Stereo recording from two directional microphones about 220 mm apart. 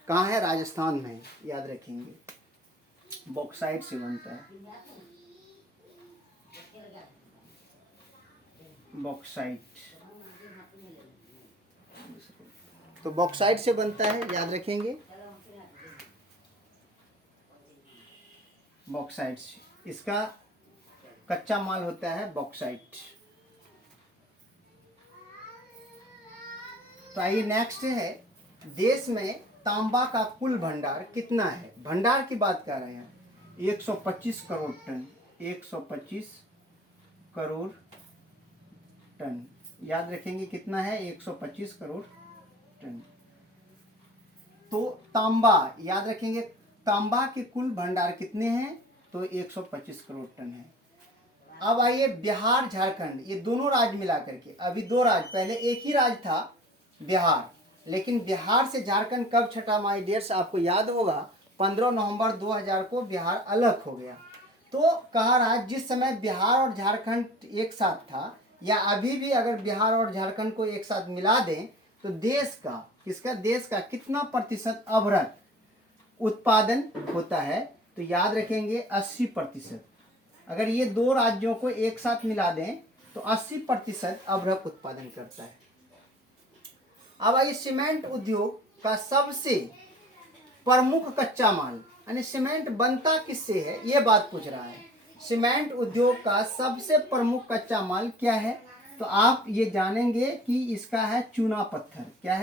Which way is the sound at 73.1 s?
15° right (ahead or behind).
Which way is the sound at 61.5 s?
20° right (ahead or behind).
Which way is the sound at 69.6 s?
20° right (ahead or behind).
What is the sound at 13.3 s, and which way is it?
Speech, 25° right (ahead or behind).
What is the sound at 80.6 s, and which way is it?
Speech, 5° left (ahead or behind).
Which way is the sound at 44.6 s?
15° right (ahead or behind).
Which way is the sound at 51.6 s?
20° right (ahead or behind).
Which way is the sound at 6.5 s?
45° left (ahead or behind).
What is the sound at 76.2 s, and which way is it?
Speech, 10° right (ahead or behind).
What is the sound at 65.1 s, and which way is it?
A woman's voice, 20° right (ahead or behind).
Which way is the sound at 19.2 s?
Centre (ahead or behind).